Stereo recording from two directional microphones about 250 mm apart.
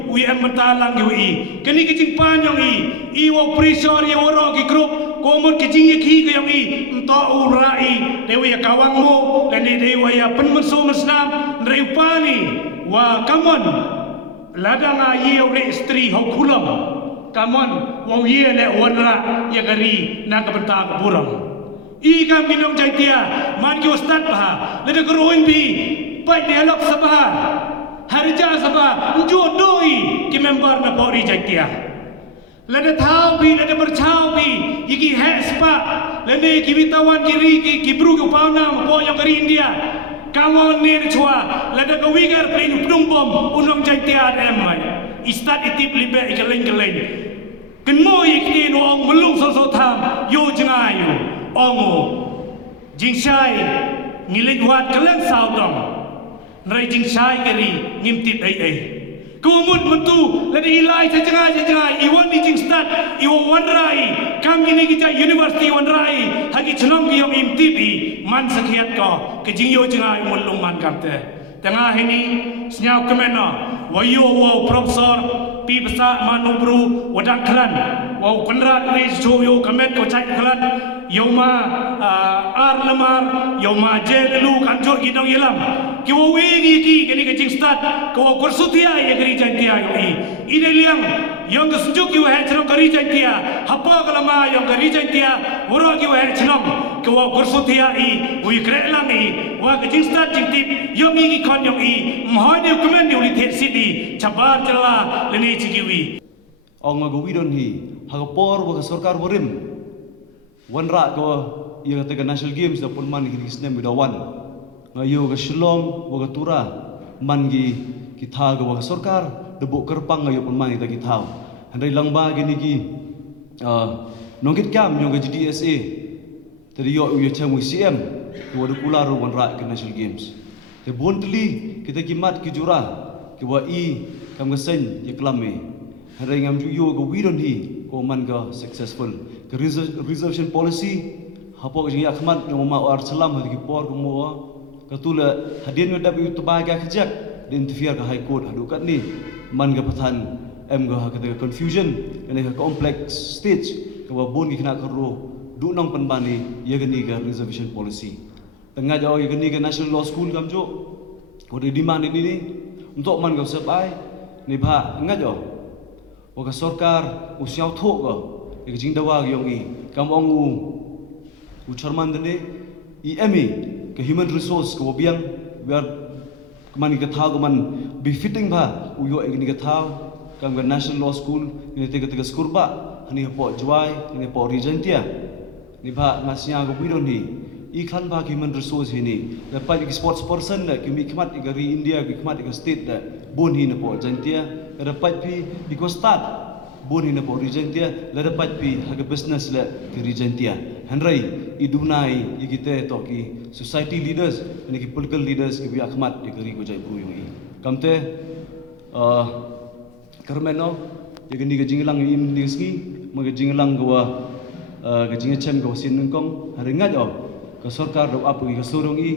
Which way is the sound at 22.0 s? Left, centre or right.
Left.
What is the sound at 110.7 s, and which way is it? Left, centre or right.
A man's voice, left.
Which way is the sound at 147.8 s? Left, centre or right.
Left.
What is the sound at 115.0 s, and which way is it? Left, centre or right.
A man's voice, left.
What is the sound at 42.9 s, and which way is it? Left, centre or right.
A man's voice, left.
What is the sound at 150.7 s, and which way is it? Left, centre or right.
A man's voice, left.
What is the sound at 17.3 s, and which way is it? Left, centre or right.
A man's voice, left.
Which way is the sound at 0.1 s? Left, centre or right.
Left.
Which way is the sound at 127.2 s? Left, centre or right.
Left.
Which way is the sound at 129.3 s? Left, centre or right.
Left.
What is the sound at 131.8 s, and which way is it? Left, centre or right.
A man's voice, left.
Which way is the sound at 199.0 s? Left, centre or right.
Left.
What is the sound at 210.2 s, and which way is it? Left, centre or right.
A man's voice, left.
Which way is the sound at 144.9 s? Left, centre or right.
Left.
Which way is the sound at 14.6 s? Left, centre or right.
Left.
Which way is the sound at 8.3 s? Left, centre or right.
Left.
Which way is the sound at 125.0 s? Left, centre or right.
Left.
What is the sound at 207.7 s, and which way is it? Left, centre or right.
A man's voice, left.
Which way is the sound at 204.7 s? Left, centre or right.
Left.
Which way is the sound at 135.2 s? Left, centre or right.
Left.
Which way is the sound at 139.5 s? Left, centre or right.
Left.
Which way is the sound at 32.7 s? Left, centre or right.
Left.